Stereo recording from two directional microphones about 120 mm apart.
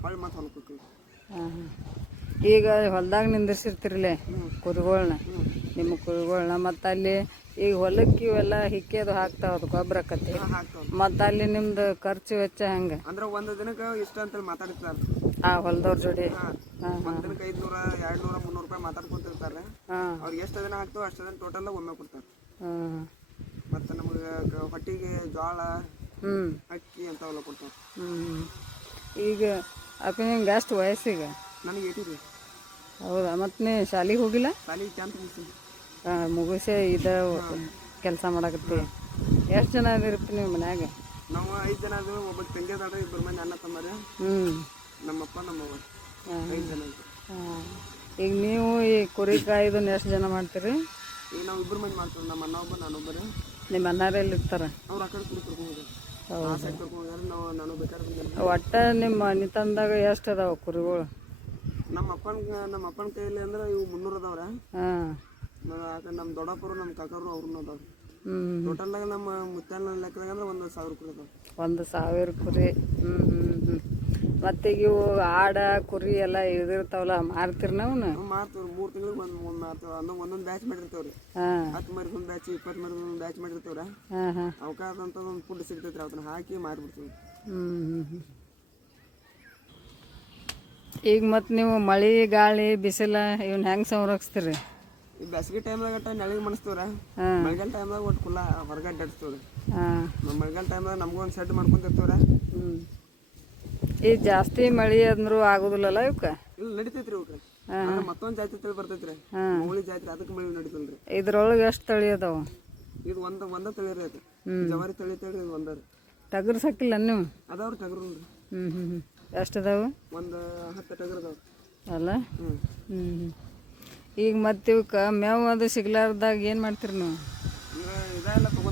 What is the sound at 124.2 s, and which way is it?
Speech, 5° right (ahead or behind).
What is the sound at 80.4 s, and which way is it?
Speech, 25° right (ahead or behind).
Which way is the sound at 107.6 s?
10° right (ahead or behind).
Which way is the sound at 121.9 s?
10° right (ahead or behind).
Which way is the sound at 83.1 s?
15° right (ahead or behind).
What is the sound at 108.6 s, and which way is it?
Speech, 30° right (ahead or behind).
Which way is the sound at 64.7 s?
15° right (ahead or behind).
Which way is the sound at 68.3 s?
10° right (ahead or behind).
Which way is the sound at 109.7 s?
25° right (ahead or behind).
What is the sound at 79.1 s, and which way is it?
Speech, 35° right (ahead or behind).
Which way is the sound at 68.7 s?
25° right (ahead or behind).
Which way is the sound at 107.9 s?
25° right (ahead or behind).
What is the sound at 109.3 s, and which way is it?
Speech, 10° right (ahead or behind).